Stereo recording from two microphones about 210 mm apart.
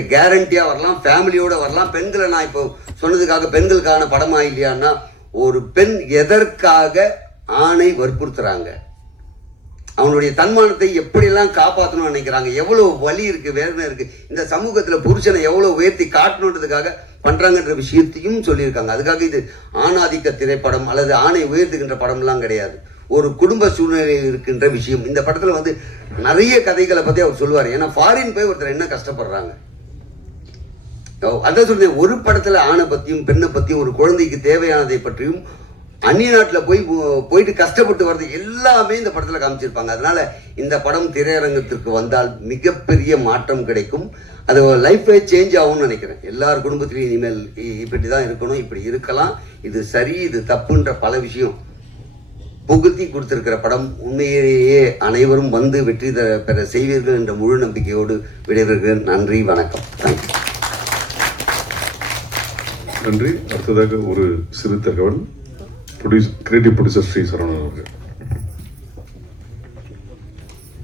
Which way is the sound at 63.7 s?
55° right (ahead or behind).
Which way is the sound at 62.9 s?
50° right (ahead or behind).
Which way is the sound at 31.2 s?
55° right (ahead or behind).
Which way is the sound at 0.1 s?
55° right (ahead or behind).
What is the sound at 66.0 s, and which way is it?
A man's voice, 55° right (ahead or behind).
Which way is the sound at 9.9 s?
55° right (ahead or behind).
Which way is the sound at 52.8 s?
55° right (ahead or behind).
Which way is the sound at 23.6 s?
55° right (ahead or behind).